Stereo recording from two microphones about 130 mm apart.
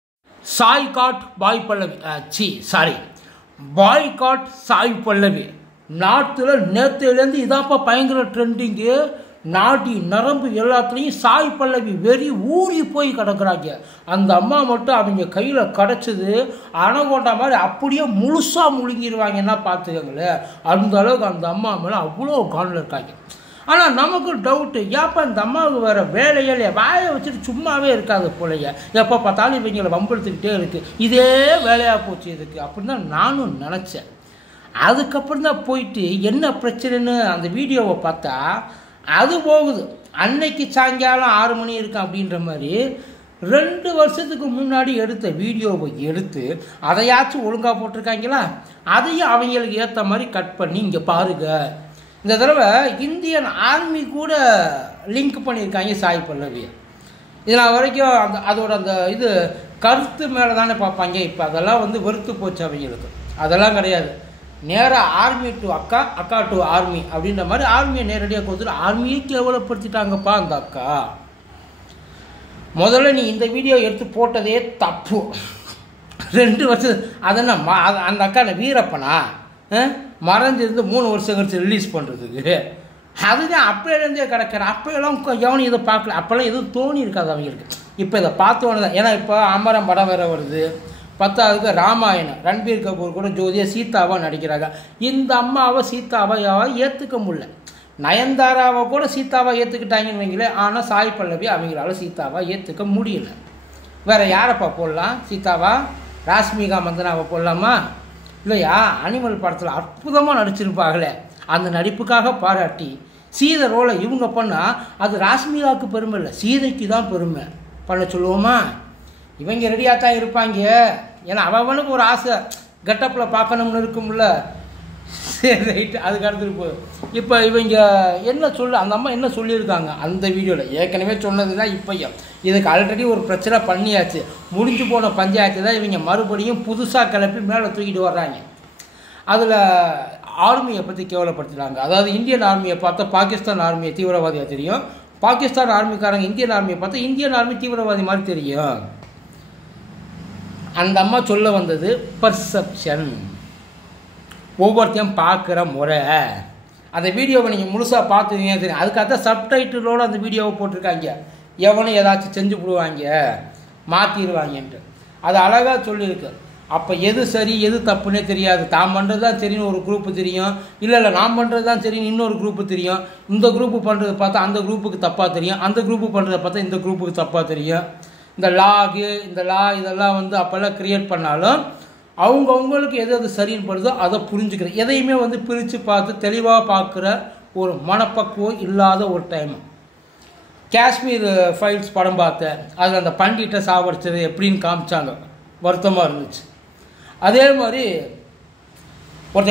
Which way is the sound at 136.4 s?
15° right (ahead or behind).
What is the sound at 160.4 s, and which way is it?
Speech, 10° right (ahead or behind).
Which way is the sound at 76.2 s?
15° right (ahead or behind).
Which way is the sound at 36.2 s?
5° right (ahead or behind).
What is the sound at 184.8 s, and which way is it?
A man's voice, 5° right (ahead or behind).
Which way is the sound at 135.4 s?
50° right (ahead or behind).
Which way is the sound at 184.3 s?
15° right (ahead or behind).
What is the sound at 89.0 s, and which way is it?
Speech, 10° right (ahead or behind).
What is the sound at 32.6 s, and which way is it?
Speech, 10° right (ahead or behind).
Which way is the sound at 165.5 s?
10° right (ahead or behind).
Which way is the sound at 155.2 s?
10° right (ahead or behind).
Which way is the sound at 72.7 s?
10° right (ahead or behind).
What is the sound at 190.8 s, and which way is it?
A man's voice, 10° right (ahead or behind).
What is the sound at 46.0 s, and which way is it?
Speech, 5° right (ahead or behind).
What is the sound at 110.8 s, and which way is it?
A man's voice, 10° right (ahead or behind).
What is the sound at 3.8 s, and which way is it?
A man's voice, 10° right (ahead or behind).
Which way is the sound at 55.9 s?
10° right (ahead or behind).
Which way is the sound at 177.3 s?
15° right (ahead or behind).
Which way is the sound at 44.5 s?
10° right (ahead or behind).